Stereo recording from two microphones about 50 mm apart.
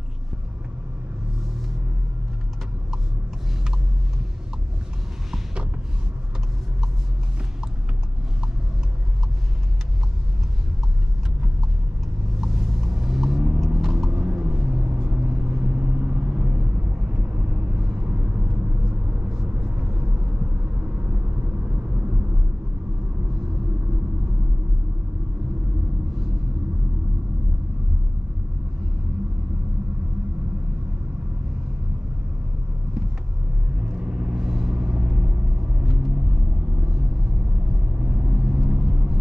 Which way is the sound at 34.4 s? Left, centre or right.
Centre.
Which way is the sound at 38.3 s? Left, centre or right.
Centre.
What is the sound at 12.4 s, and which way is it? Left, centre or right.
Vehicle, centre.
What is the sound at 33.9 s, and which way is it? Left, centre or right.
Vehicle, centre.